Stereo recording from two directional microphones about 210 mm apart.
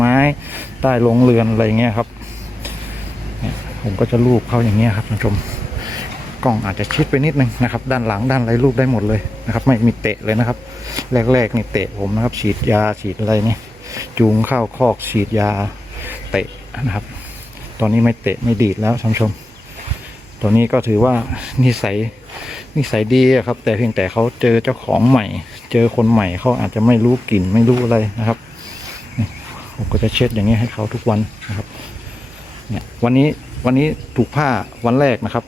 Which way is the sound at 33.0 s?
5° right (ahead or behind).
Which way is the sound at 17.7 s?
5° right (ahead or behind).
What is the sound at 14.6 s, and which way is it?
Speech, centre (ahead or behind).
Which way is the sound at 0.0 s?
10° right (ahead or behind).